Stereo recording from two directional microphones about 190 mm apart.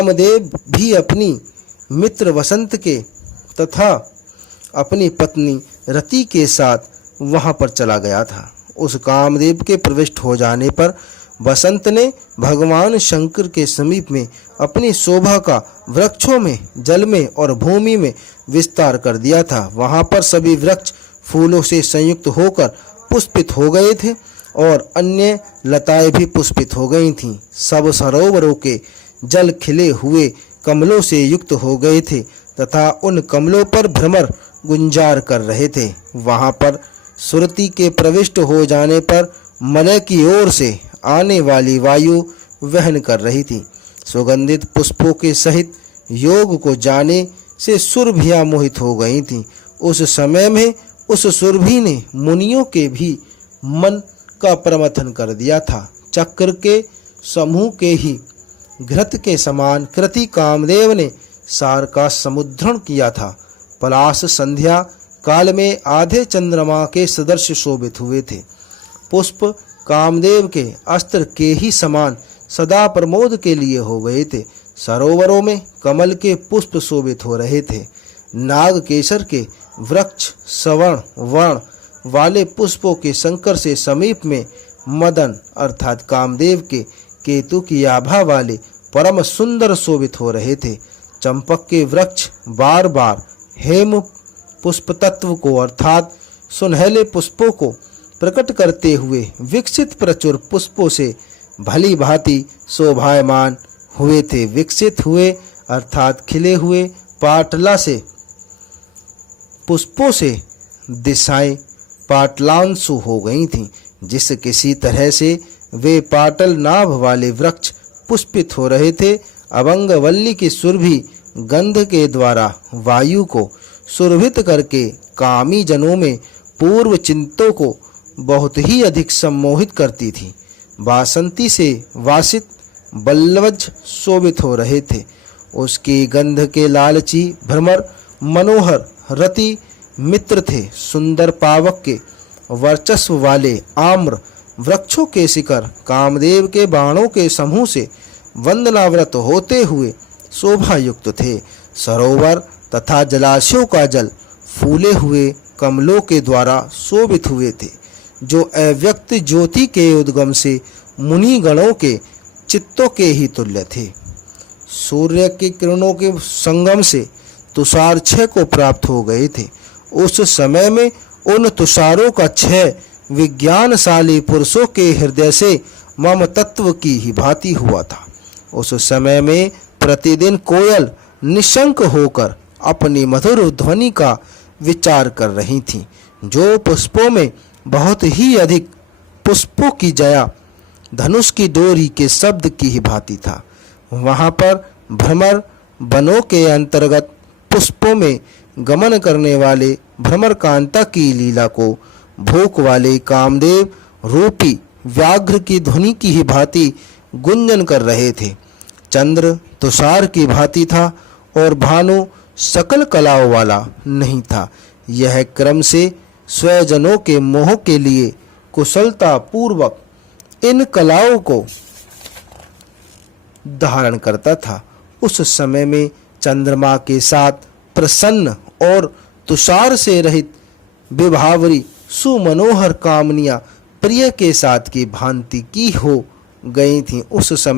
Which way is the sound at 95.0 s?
45° left (ahead or behind).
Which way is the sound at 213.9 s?
55° left (ahead or behind).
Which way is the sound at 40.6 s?
50° left (ahead or behind).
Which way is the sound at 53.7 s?
20° left (ahead or behind).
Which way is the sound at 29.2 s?
50° left (ahead or behind).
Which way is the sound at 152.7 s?
50° left (ahead or behind).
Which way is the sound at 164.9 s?
50° left (ahead or behind).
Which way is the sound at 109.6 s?
50° left (ahead or behind).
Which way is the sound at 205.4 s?
55° left (ahead or behind).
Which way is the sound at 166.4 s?
50° left (ahead or behind).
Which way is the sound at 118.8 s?
45° left (ahead or behind).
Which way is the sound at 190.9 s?
55° left (ahead or behind).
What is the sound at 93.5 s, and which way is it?
A man's voice, 45° left (ahead or behind).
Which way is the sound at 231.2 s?
50° left (ahead or behind).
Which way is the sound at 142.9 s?
50° left (ahead or behind).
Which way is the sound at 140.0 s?
50° left (ahead or behind).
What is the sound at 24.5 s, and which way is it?
Speech, 50° left (ahead or behind).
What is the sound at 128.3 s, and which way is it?
A man's voice, 45° left (ahead or behind).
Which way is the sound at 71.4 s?
45° left (ahead or behind).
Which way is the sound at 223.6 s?
40° left (ahead or behind).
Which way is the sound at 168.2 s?
55° left (ahead or behind).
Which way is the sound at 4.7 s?
50° left (ahead or behind).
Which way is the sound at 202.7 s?
55° left (ahead or behind).